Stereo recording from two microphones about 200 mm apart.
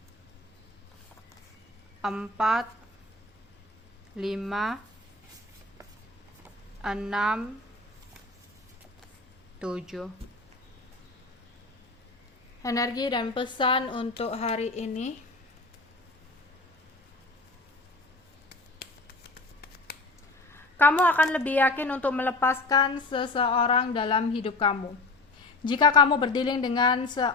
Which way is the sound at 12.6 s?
15° left (ahead or behind).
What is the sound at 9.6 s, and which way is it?
Speech, 5° right (ahead or behind).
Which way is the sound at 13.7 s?
25° left (ahead or behind).